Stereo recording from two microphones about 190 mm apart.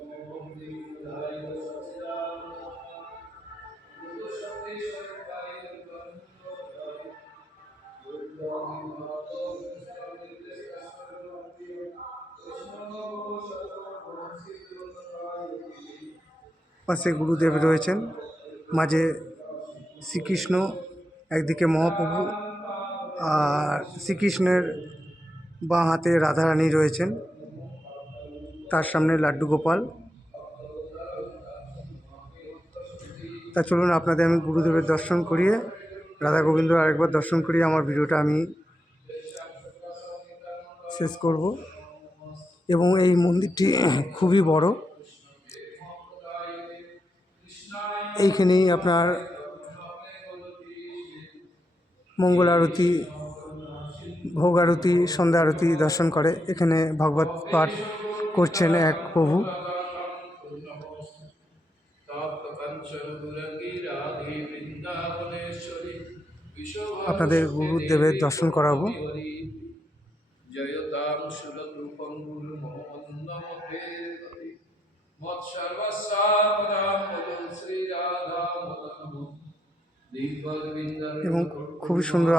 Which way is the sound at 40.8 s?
20° left (ahead or behind).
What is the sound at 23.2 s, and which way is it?
A man's voice, centre (ahead or behind).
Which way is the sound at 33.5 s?
5° left (ahead or behind).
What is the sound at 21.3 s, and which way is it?
A man's voice, centre (ahead or behind).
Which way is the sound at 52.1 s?
20° left (ahead or behind).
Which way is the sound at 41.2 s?
25° left (ahead or behind).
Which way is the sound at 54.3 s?
20° left (ahead or behind).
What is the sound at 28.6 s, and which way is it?
A man's voice, 10° left (ahead or behind).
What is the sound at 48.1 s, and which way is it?
Speech, 20° left (ahead or behind).